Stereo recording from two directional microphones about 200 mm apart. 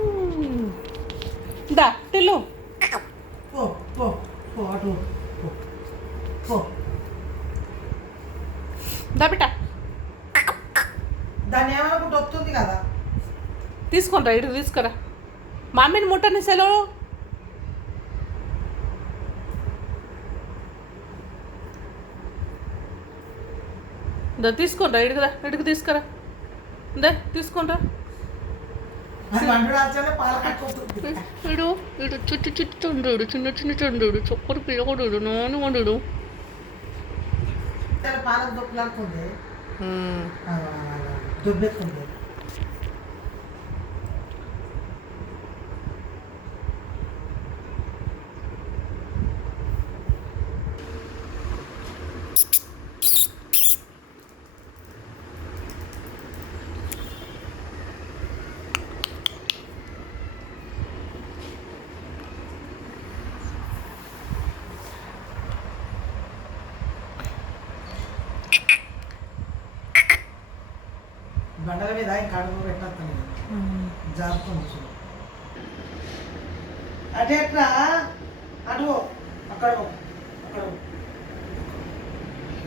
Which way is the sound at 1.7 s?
10° right (ahead or behind).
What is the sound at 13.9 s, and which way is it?
A woman's voice, 10° right (ahead or behind).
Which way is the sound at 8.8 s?
10° right (ahead or behind).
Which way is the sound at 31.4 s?
10° right (ahead or behind).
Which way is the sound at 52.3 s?
Centre (ahead or behind).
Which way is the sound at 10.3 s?
5° right (ahead or behind).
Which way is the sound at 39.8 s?
10° right (ahead or behind).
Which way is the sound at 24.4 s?
10° right (ahead or behind).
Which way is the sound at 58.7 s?
5° left (ahead or behind).